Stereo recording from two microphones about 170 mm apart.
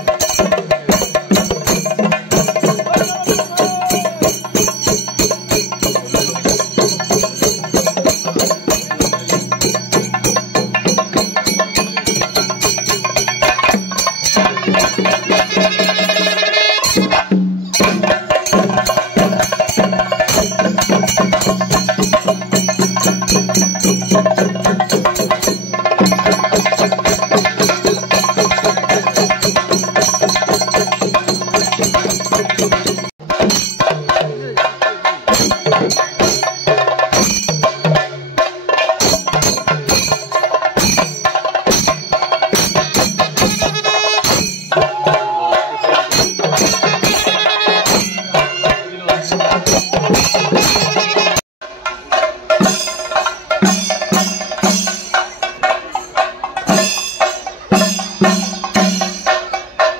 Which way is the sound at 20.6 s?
75° left (ahead or behind).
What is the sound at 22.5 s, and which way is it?
Music, 70° left (ahead or behind).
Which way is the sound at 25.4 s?
80° left.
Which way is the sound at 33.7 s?
90° left.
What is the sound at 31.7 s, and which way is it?
Cowbell, 80° left.